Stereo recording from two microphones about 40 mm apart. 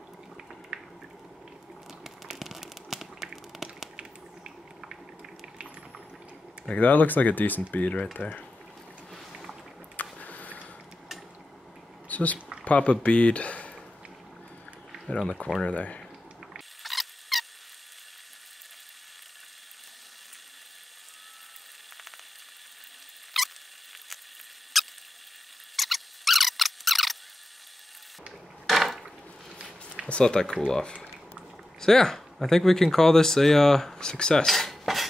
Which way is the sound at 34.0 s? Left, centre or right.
Centre.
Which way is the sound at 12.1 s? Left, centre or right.
Left.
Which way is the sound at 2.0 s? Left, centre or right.
Centre.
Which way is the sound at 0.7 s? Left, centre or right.
Right.